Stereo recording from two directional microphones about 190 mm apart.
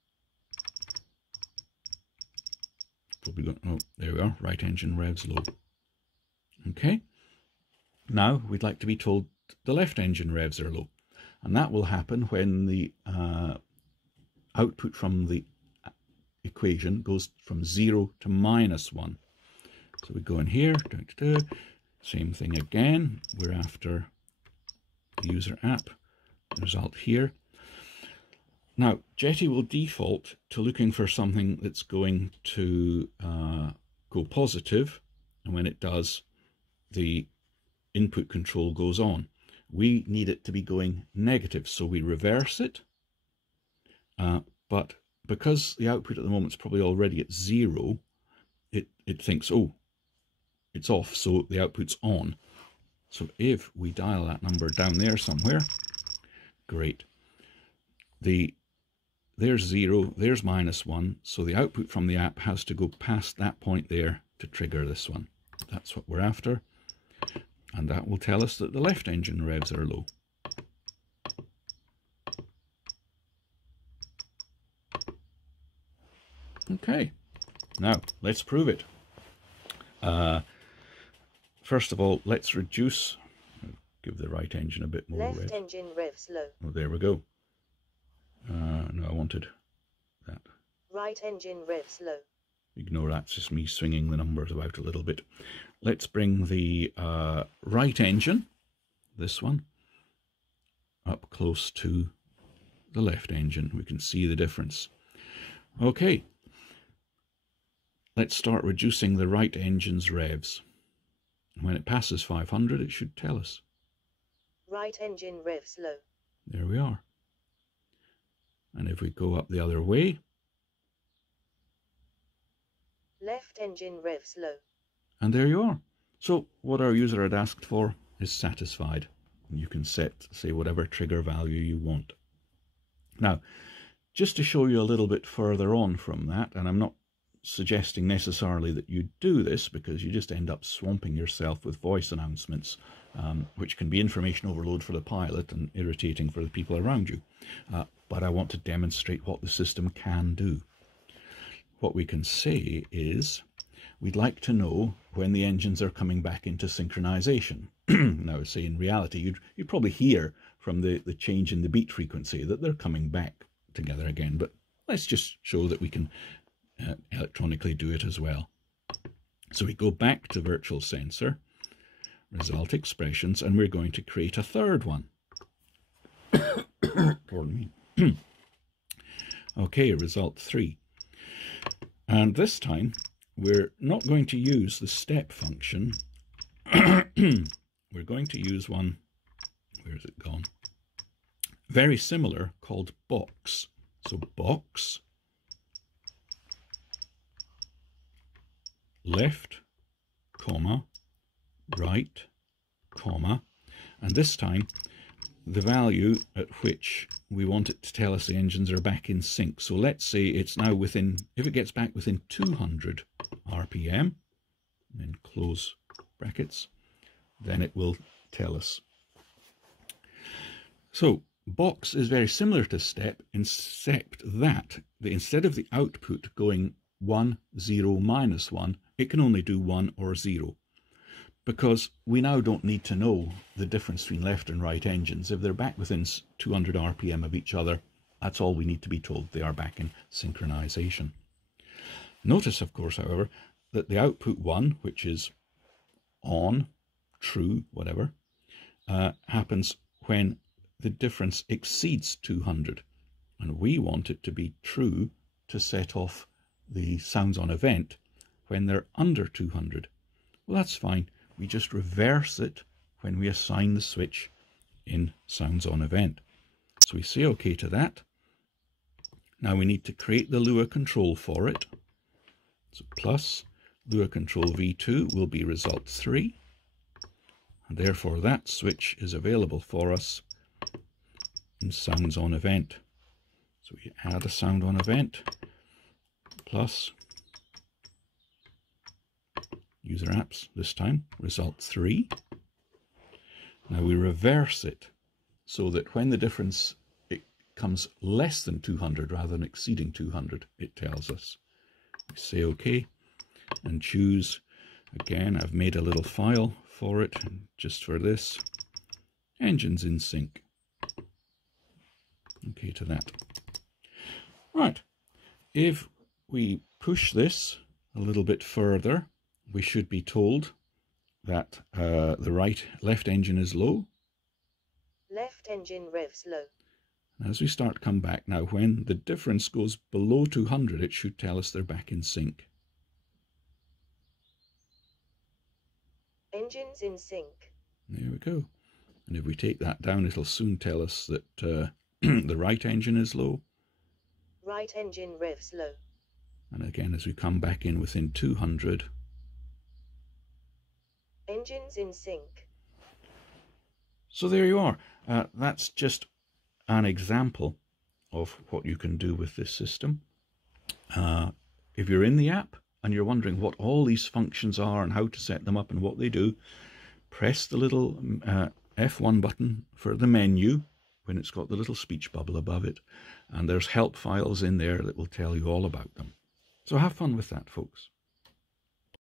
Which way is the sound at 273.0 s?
30° left (ahead or behind).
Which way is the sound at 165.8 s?
35° left (ahead or behind).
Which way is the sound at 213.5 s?
35° left (ahead or behind).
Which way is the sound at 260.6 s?
30° left (ahead or behind).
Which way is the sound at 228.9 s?
35° left (ahead or behind).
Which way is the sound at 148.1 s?
10° left (ahead or behind).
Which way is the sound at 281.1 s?
5° right (ahead or behind).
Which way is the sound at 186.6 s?
40° left (ahead or behind).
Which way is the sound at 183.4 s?
35° left (ahead or behind).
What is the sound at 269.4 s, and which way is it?
Speech, 30° left (ahead or behind).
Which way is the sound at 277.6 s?
30° left (ahead or behind).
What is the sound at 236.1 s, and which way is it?
Speech, 30° left (ahead or behind).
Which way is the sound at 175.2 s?
15° left (ahead or behind).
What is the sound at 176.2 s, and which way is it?
Cough, 50° left (ahead or behind).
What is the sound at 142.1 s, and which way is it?
Speech, 10° left (ahead or behind).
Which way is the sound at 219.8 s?
35° left (ahead or behind).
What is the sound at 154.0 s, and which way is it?
Speech, 20° left (ahead or behind).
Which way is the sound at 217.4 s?
20° left (ahead or behind).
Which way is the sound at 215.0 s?
35° left (ahead or behind).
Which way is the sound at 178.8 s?
35° left (ahead or behind).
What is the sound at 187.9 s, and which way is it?
Speech, 35° left (ahead or behind).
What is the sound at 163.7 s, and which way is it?
Speech, 30° left (ahead or behind).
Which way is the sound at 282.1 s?
35° left (ahead or behind).